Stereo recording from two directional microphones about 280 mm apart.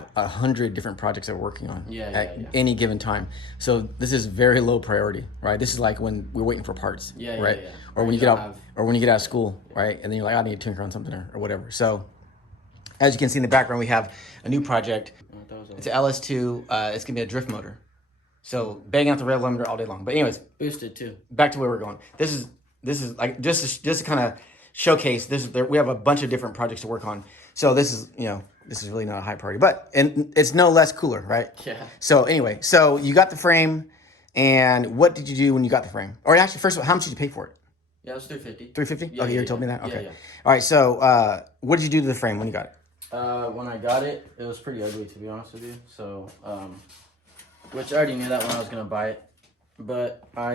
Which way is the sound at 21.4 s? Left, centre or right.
Centre.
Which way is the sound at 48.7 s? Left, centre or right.
Centre.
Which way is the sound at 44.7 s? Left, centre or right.
Centre.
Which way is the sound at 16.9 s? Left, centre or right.
Centre.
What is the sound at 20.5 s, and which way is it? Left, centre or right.
Speech, left.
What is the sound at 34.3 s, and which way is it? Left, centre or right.
Speech, centre.